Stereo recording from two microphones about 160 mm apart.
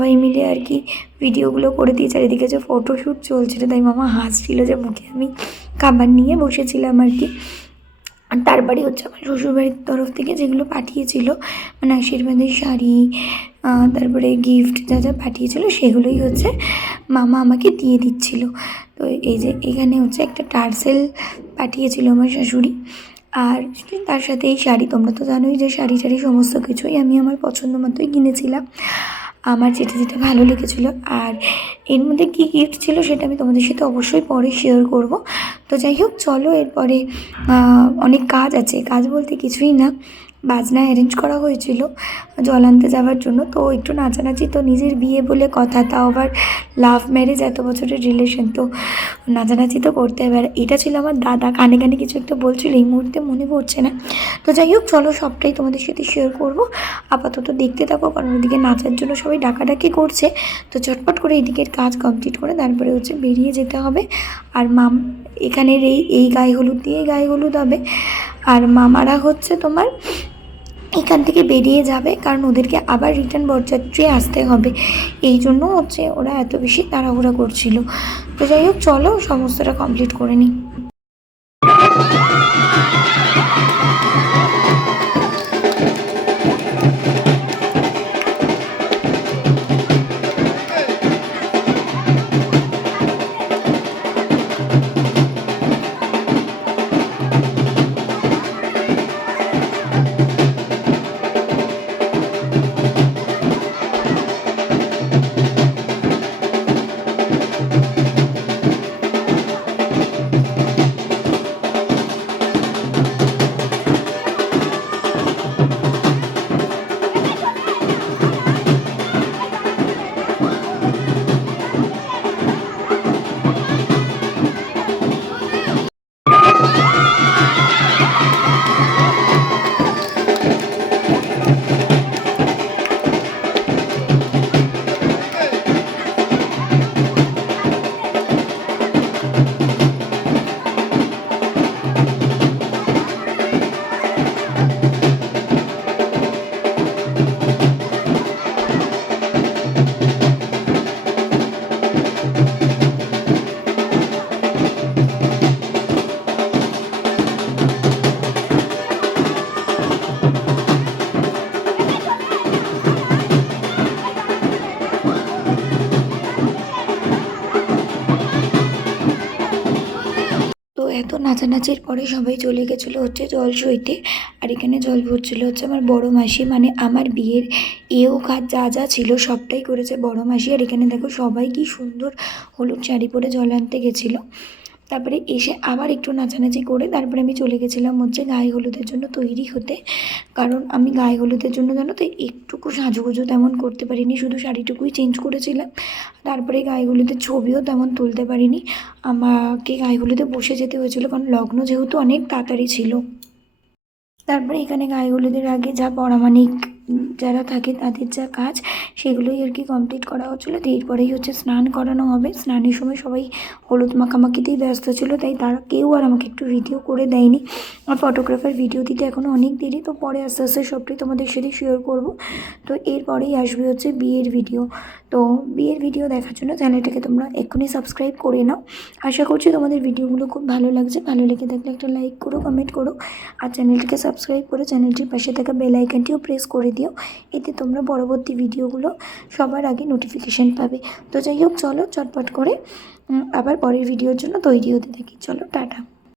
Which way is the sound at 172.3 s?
25° right (ahead or behind).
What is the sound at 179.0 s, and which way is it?
A woman's voice, 20° right (ahead or behind).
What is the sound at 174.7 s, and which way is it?
A woman's voice, 30° right (ahead or behind).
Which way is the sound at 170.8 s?
25° right (ahead or behind).